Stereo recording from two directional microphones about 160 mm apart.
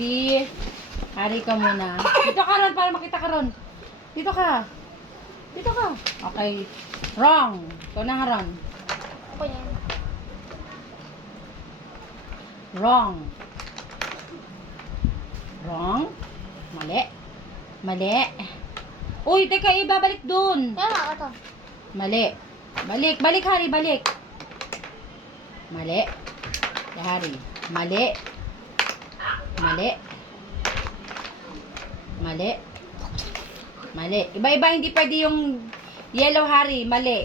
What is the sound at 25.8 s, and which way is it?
A woman's voice, 25° left (ahead or behind).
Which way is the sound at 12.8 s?
20° left (ahead or behind).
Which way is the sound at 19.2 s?
25° left (ahead or behind).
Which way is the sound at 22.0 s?
25° left (ahead or behind).